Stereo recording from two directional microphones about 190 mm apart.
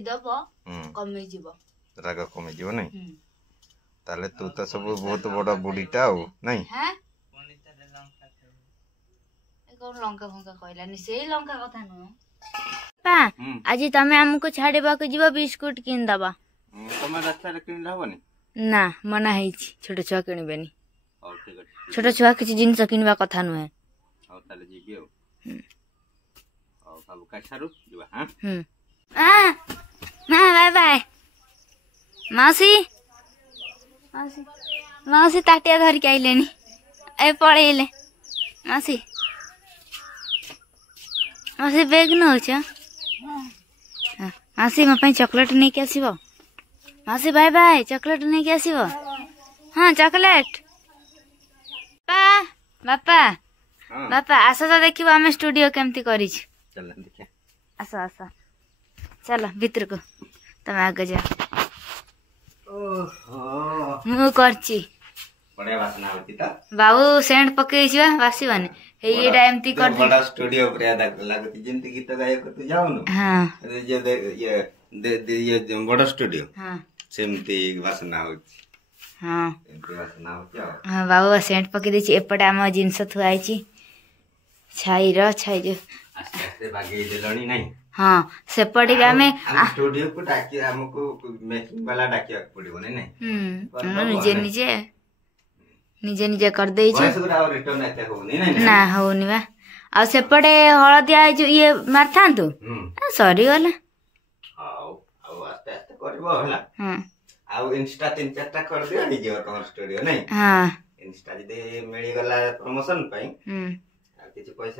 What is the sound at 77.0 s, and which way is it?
Speech, 45° right (ahead or behind).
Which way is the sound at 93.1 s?
10° right (ahead or behind).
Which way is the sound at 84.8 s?
25° right (ahead or behind).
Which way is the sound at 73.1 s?
10° right (ahead or behind).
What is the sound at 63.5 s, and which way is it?
A woman's voice, 5° right (ahead or behind).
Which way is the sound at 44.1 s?
5° right (ahead or behind).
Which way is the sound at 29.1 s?
10° left (ahead or behind).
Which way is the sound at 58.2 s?
5° left (ahead or behind).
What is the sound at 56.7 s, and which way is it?
Speech, 30° right (ahead or behind).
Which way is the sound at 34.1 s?
45° left (ahead or behind).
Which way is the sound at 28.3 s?
10° right (ahead or behind).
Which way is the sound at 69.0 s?
5° right (ahead or behind).